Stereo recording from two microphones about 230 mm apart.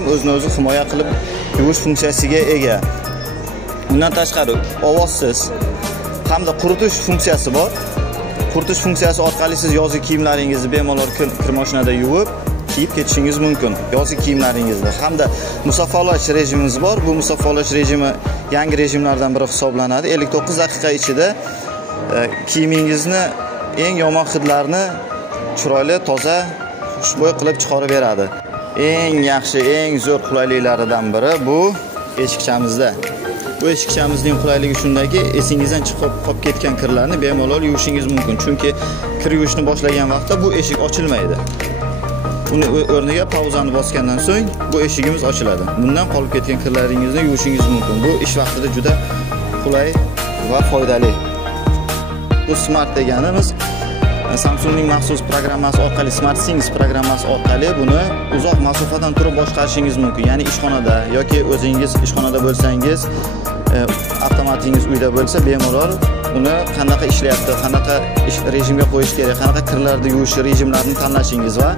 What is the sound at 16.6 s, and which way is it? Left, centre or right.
Speech, right.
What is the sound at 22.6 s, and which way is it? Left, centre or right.
A man's voice, right.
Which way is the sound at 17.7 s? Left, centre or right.
Right.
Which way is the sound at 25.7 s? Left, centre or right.
Right.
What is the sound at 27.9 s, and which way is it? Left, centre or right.
Speech, right.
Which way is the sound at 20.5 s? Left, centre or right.
Right.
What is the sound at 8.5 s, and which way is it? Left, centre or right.
A man's voice, right.